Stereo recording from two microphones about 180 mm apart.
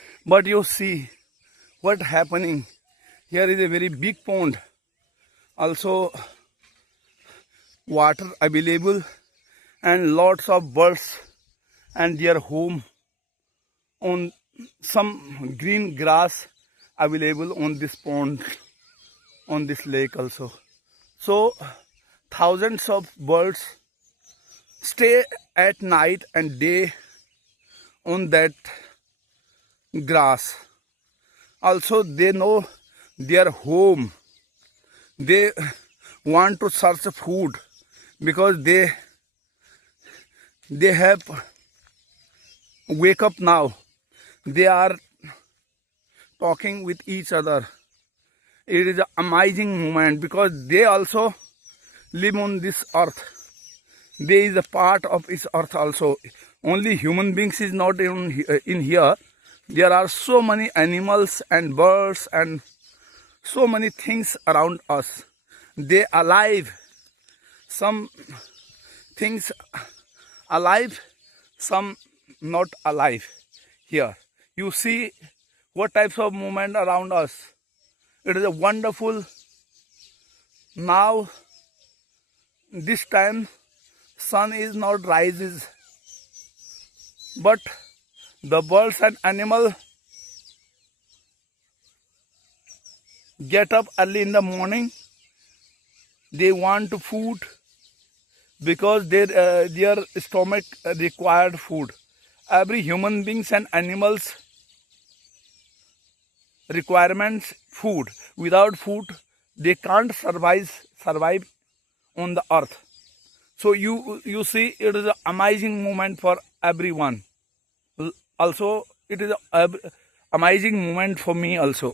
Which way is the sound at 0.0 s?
10° right (ahead or behind).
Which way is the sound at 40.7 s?
20° right (ahead or behind).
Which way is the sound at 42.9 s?
20° right (ahead or behind).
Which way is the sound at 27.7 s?
35° right (ahead or behind).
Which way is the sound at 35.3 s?
20° right (ahead or behind).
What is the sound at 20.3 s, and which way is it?
Speech, 10° right (ahead or behind).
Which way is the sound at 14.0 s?
10° right (ahead or behind).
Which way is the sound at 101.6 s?
15° right (ahead or behind).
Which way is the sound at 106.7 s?
10° right (ahead or behind).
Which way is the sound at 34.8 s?
20° right (ahead or behind).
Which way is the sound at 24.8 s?
20° right (ahead or behind).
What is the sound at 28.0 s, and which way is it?
A man's voice, 20° right (ahead or behind).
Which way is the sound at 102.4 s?
5° right (ahead or behind).